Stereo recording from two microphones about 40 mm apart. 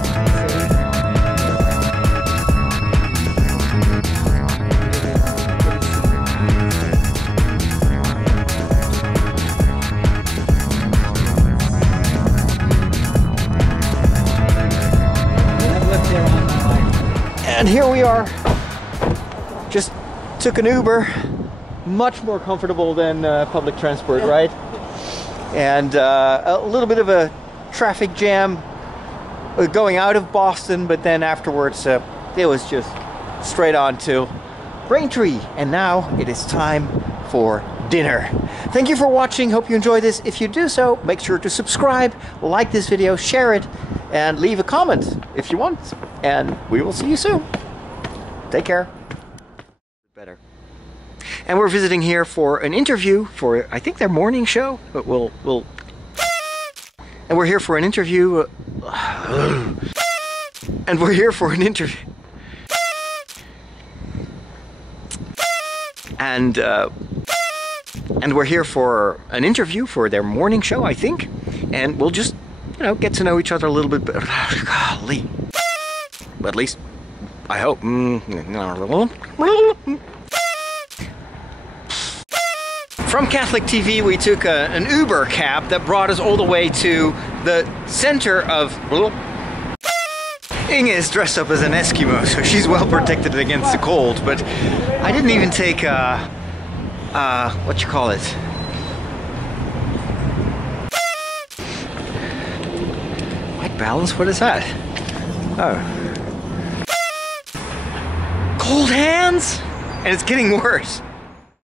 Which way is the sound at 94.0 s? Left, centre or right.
Centre.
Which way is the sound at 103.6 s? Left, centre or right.
Centre.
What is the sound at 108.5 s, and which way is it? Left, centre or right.
Speech, centre.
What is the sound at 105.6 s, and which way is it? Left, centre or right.
Speech, left.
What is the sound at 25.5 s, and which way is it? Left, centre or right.
Speech, centre.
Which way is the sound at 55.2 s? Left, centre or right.
Centre.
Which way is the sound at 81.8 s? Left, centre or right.
Centre.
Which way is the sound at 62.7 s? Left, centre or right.
Centre.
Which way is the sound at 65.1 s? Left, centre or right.
Centre.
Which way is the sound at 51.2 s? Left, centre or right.
Centre.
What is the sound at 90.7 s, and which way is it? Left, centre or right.
Speech, centre.